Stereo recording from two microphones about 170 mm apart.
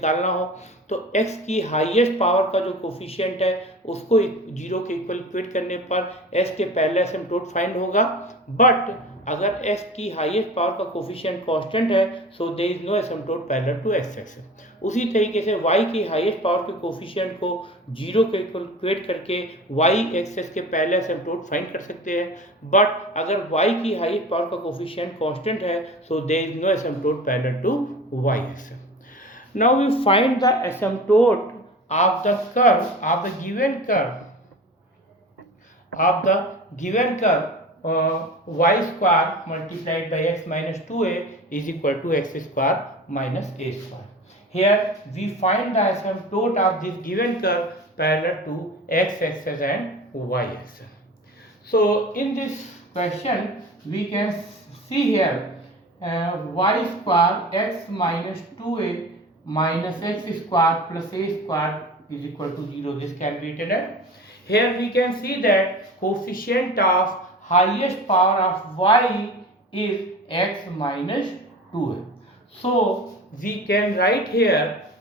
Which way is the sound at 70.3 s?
30° left (ahead or behind).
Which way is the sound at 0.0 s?
45° left (ahead or behind).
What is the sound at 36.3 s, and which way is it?
Speech, 45° left (ahead or behind).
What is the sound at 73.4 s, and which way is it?
Speech, 70° left (ahead or behind).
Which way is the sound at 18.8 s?
35° left (ahead or behind).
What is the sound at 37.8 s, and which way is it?
Speech, 55° left (ahead or behind).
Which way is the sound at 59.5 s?
25° left (ahead or behind).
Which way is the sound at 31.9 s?
45° left (ahead or behind).